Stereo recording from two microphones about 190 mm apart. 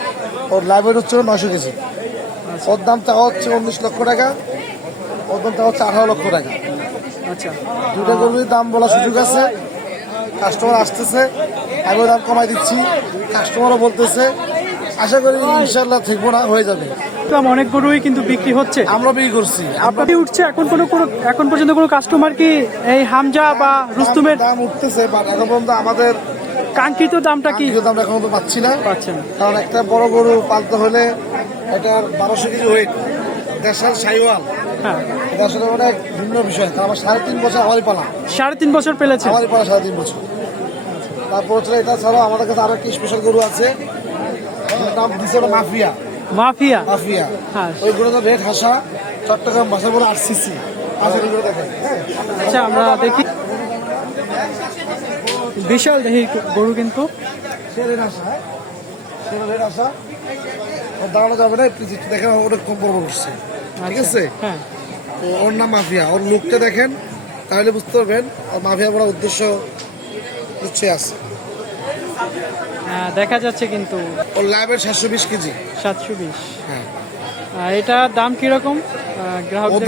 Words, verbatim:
ওর live weight হচ্ছে নয়শো KG. ওর দাম চাওয়া হচ্ছে উনিশ লক্ষ টাকা, ওর দাম চাওয়া হচ্ছে আঠারো লক্ষ টাকা। আচ্ছা, দুটো গরুর দাম বলার সুযোগ আছে। কাস্টমার আসতেছে, আমিও দাম কমাই দিচ্ছি, কাস্টমারও বলতেছে। আশা করি ইনশাল্লাহ থাকবো না, হয়ে যাবে। অনেক গরুই কিন্তু বিক্রি হচ্ছে, আমরা বিক্রি করছি, আপনি উঠছে। এখন কোনো কোনো এখন পর্যন্ত কোনো কাস্টমার কি এই হামজা বা রুস্তুমের দাম উঠতেছে, বাট এখন পর্যন্ত আমাদের কাঙ্ক্ষিত দামটা কি দামটা এখন তো পাচ্ছি না পাচ্ছেন কারণ একটা বড় গরু পালতে হলে এটার বারোশো কেজি ওয়েট, দেশাল শাহিওয়াল, হ্যাঁ এটা আসলে অনেক ভিন্ন বিষয়। আমার সাড়ে তিন বছর আমারই পালা, সাড়ে তিন বছর পেলেছে আমারই পালা, সাড়ে তিন বছর। তারপর হচ্ছে এটা ছাড়াও আমাদের কাছে আরো একটি স্পেশাল গরু আছে, নাম দিচ্ছে মাফিয়া মাফিয়া মাফিয়া ওই গরুটা রেড হাসা, চট্টগ্রাম ভাষা বলে আট সিসি। আচ্ছা, আমরা দেখি বিশাল দেখি গরু, কিন্তু দাঁড়ানো যাবে না, দেখেন অনেক কম বড় করছে, ঠিক আছে। তো ওর নাম মাফিয়া, ওর লুকটা দেখেন তাহলে বুঝতে পারবেন ওর মাফিয়া বলার উদ্দেশ্য হচ্ছে আছে। দেখা যাচ্ছে কিন্তু ওর লাইভের সাতশো বিশ কেজি, সাতশো বিশ। হ্যাঁ, এটার দাম কিরকম গ্রাহক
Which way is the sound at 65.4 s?
65° left (ahead or behind).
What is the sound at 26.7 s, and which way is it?
Speech, 5° left (ahead or behind).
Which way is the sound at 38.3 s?
5° right (ahead or behind).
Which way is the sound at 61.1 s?
55° left (ahead or behind).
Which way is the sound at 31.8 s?
35° left (ahead or behind).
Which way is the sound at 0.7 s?
20° left (ahead or behind).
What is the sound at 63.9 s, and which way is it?
Speech, 65° left (ahead or behind).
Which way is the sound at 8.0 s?
25° left (ahead or behind).